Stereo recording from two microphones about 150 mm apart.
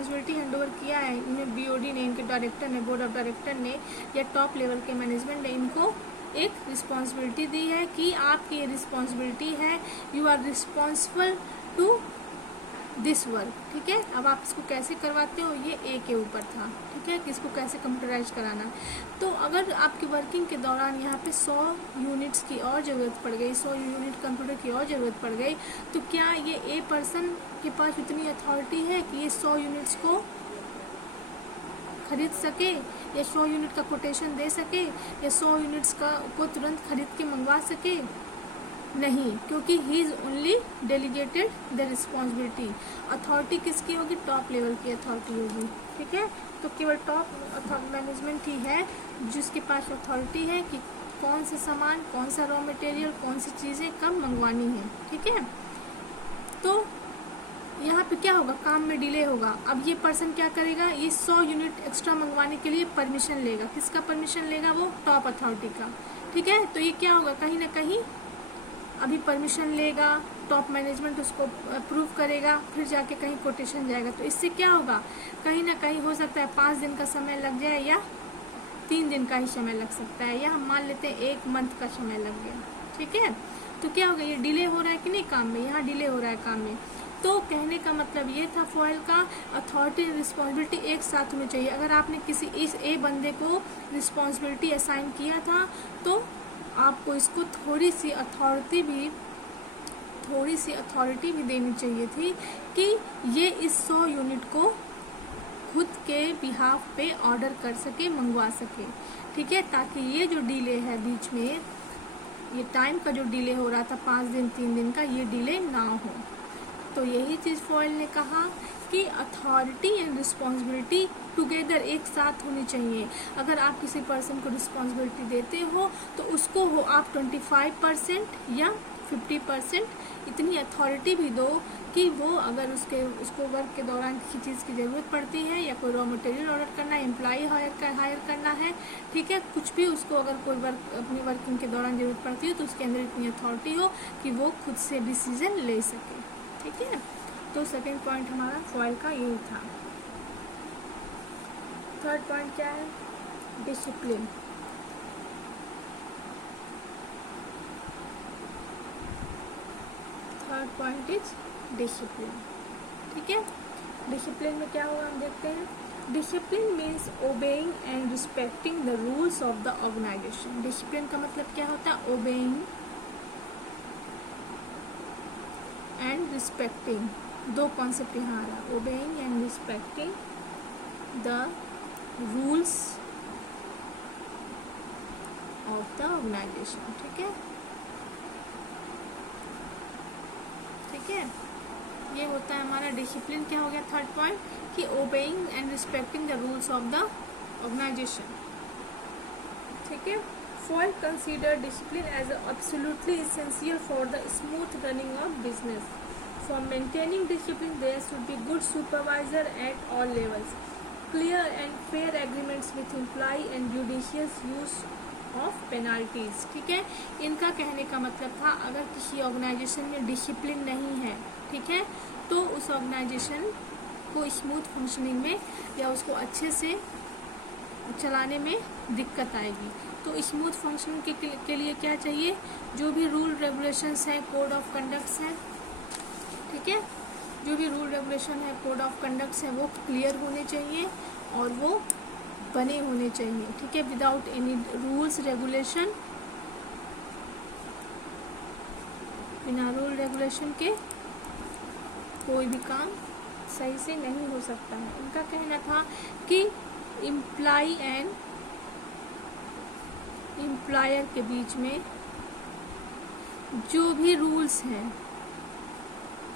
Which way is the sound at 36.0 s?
90° left.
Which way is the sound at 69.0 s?
90° left.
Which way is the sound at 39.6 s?
90° left.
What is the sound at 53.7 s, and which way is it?
Speech, 90° left.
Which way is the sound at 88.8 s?
90° left.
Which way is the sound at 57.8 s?
90° left.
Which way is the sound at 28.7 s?
90° left.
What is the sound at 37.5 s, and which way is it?
Speech, 90° left.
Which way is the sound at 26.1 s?
90° left.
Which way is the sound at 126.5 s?
90° left.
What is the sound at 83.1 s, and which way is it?
A woman's voice, 90° left.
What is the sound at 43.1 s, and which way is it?
Speech, 90° left.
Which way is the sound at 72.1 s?
90° left.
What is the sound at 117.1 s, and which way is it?
Speech, 90° left.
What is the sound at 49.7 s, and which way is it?
Speech, 90° left.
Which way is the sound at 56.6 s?
90° left.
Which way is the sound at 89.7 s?
90° left.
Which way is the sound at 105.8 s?
90° left.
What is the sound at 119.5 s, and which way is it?
Speech, 90° left.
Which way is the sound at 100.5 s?
90° left.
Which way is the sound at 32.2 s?
90° left.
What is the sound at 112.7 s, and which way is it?
Speech, 90° left.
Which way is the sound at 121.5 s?
90° left.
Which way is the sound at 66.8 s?
90° left.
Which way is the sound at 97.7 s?
90° left.